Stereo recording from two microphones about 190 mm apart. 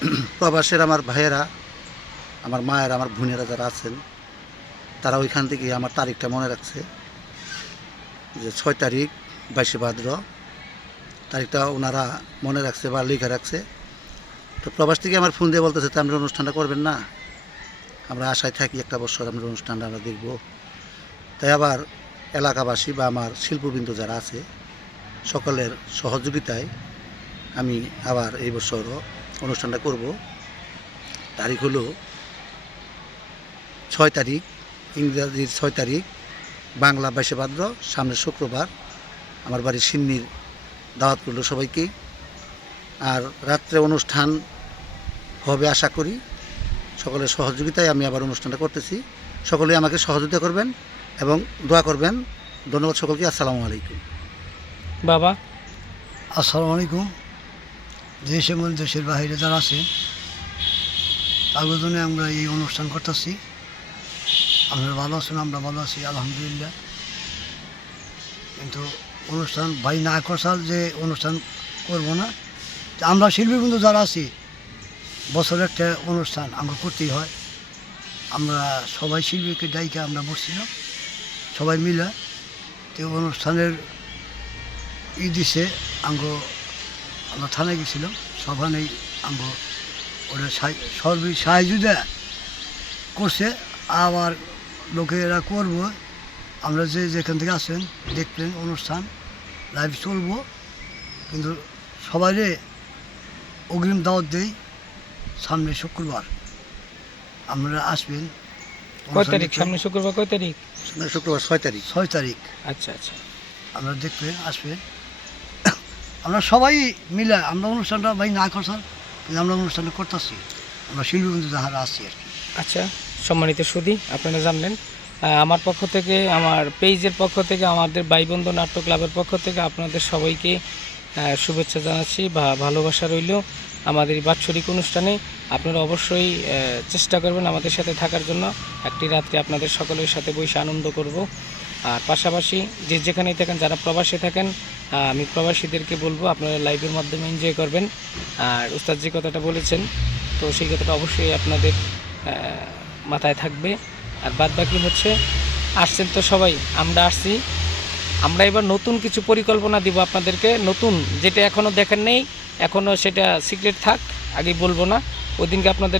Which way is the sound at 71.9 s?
15° left (ahead or behind).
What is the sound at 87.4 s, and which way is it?
Speech, centre (ahead or behind).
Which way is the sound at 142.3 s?
10° left (ahead or behind).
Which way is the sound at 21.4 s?
20° right (ahead or behind).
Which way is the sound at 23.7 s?
20° right (ahead or behind).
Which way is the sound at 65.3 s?
20° left (ahead or behind).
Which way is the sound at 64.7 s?
15° left (ahead or behind).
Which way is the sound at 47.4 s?
20° right (ahead or behind).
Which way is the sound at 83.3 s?
Centre (ahead or behind).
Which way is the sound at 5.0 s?
20° right (ahead or behind).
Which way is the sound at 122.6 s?
10° left (ahead or behind).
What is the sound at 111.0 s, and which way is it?
Speech, 20° right (ahead or behind).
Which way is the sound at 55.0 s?
10° left (ahead or behind).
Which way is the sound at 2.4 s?
5° right (ahead or behind).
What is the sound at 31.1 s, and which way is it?
Speech, 20° right (ahead or behind).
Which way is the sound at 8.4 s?
20° right (ahead or behind).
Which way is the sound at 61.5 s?
Centre (ahead or behind).